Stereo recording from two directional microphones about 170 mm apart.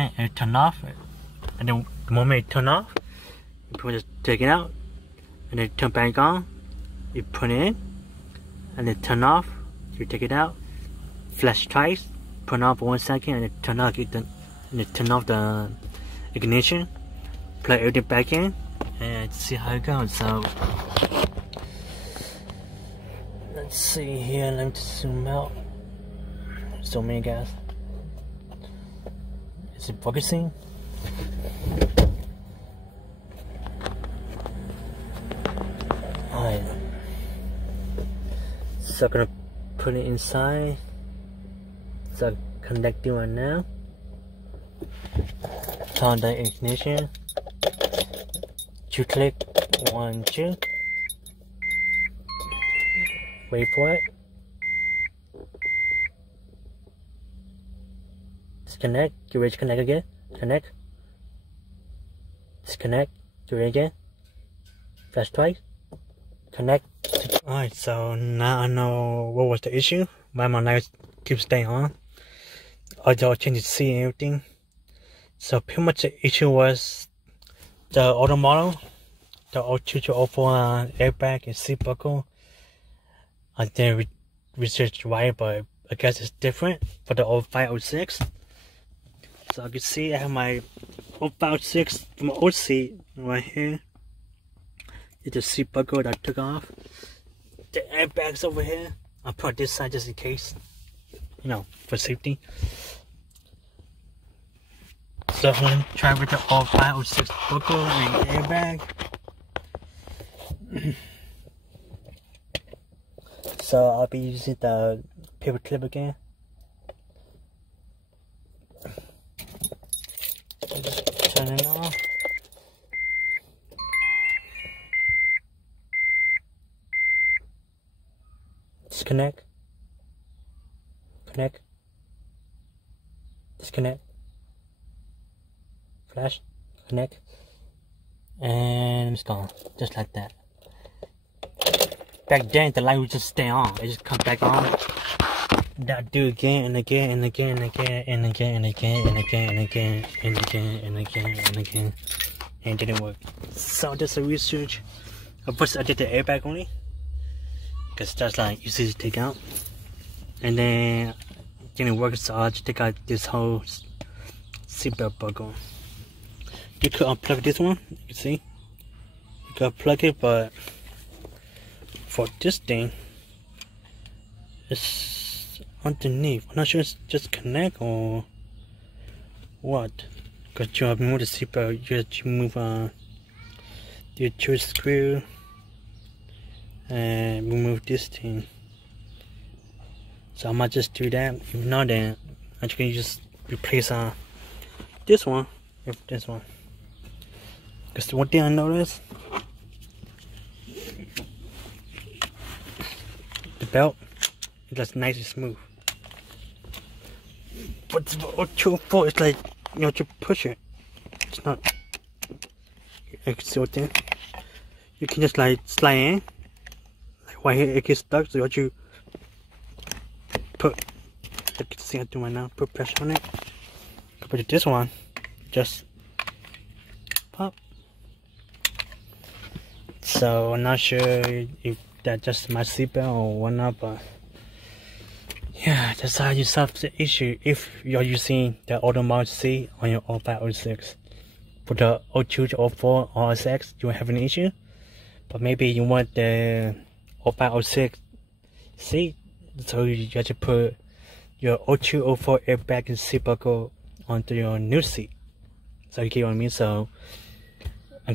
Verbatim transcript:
and it turned off, and then the moment it turned off, you put it, take it out, and then turn back on, you put it in, and then turn off, you take it out, flash twice, put on for one second, and then turn off, and then turn off the ignition, plug everything back in, and see how it goes. So let's see here, let me just zoom out, zoom in guys. Is it focusing? Alright, so I'm gonna put it inside. So I'm connecting right now. Turn the ignition. Two click, one, two. Wait for it. Disconnect, get ready to connect again. Connect. Disconnect, get ready again. Flash twice. Connect. Alright, so now I know what was the issue. Why my lights keep staying on. Although I changed the seat and everything. So pretty much the issue was the older model, the oh two to oh four uh, airbag and seat buckle. I didn't re research why, but I guess it's different for the oh five oh six. So you can see I have my oh five oh six from my old seat right here. It's the seat buckle that I took off. The airbags over here. I'll put this side just in case, you know, for safety. So I'm gonna try with the oh five oh six buckle and airbag. So I'll be using the paper clip again. Just turn it off. Disconnect. Connect. Disconnect. Flash. Connect. And it's gone. Just like that. Back then the light would just stay on. It just comes back on. That do again and again and again and again and again and again and again and again and again and again and again. And it didn't work. So just a research. Of course I did the airbag only. Because that's like easy to take out. And then it didn't work, so I just take out this whole seatbelt buckle. You could unplug this one, you can see. You could unplug it, but for this thing, it's underneath. I'm not sure it's just connect or what. Because you have to move the seatbelt, you have to move uh, the two screw and remove this thing. So I might just do that. If not, then I can just replace uh, this one with this one. Because the one thing I noticed, the belt is just nice and smooth. But the two oh four is like, you know, to push it. It's not. You can see what there. You can just like slide in. Like right here, it gets stuck. So what you put, you can see I do right now. Put pressure on it. Compared to this one, just pop. So I'm not sure if that's just my seatbelt or whatnot, but yeah, that's how you solve the issue if you're using the auto mount seat on your oh five oh six. For the oh two to oh four or oh six, you won't have an issue, but maybe you want the oh five oh six seat, so you have to put your oh two oh four airbag and seat buckle onto your new seat. So you get what I mean? So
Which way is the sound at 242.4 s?
15° right (ahead or behind).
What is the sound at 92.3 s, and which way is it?
Speech, centre (ahead or behind).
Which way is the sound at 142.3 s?
5° right (ahead or behind).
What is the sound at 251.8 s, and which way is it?
Speech, 15° right (ahead or behind).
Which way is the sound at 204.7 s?
5° left (ahead or behind).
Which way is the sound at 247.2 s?
5° right (ahead or behind).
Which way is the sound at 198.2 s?
20° left (ahead or behind).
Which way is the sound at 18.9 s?
Centre (ahead or behind).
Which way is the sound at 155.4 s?
Centre (ahead or behind).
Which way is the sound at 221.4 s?
10° left (ahead or behind).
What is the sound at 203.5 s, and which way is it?
Vehicle, 5° left (ahead or behind).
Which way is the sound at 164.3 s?
10° left (ahead or behind).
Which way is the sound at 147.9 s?
5° left (ahead or behind).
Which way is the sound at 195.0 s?
5° left (ahead or behind).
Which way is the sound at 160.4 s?
Centre (ahead or behind).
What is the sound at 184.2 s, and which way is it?
Speech, centre (ahead or behind).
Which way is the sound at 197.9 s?
5° left (ahead or behind).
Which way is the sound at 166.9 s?
Centre (ahead or behind).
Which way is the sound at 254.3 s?
Centre (ahead or behind).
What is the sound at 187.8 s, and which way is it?
Speech, 5° right (ahead or behind).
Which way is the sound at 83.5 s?
Centre (ahead or behind).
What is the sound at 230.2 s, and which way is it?
Speech, 5° left (ahead or behind).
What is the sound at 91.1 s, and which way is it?
Speech, 35° right (ahead or behind).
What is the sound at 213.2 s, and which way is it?
Speech, centre (ahead or behind).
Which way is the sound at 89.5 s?
Centre (ahead or behind).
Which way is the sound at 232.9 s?
20° right (ahead or behind).